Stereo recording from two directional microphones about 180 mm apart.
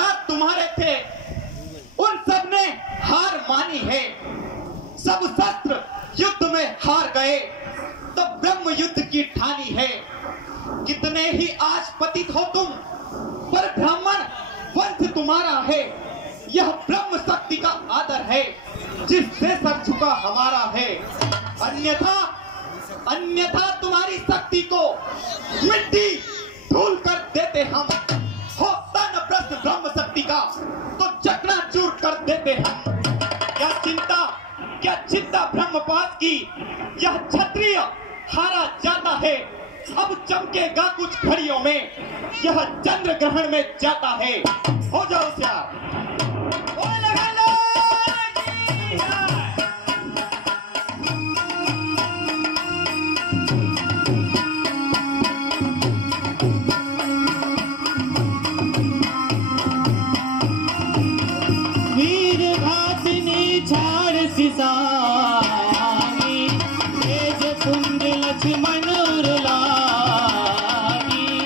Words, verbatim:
तुम्हारे थे उन सब ने हार मानी है। सब शस्त्र युद्ध में हार गए तो ब्रह्म युद्ध की ठानी है। कितने ही आज पतित हो तुम, पर ब्राह्मण वंश तुम्हारा है। यह ब्रह्म शक्ति का आदर है जिससे सर झुका हमारा है। अन्यथा अन्यथा तुम्हारी शक्ति को मिट्टी धूल कर देते हम। होता न प्रश्न ब्रह्म शक्ति का तो चकनाचूर कर देते हम। क्या चिंता क्या चिंता ब्रह्मपात की, यह क्षत्रिय हारा जाता है। अब चमकेगा कुछ घड़ियों में, यह चंद्र ग्रहण में जाता है। हो जाओ होशियार। तेज पुंज लक्ष्मण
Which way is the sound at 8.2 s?
85° right.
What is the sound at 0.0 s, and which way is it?
Music, 75° right (ahead or behind).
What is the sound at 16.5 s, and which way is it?
Music, 75° right (ahead or behind).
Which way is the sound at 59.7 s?
50° right (ahead or behind).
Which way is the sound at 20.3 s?
75° right (ahead or behind).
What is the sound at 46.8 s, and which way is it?
Music, 45° right (ahead or behind).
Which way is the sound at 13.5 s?
75° right (ahead or behind).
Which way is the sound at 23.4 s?
75° right (ahead or behind).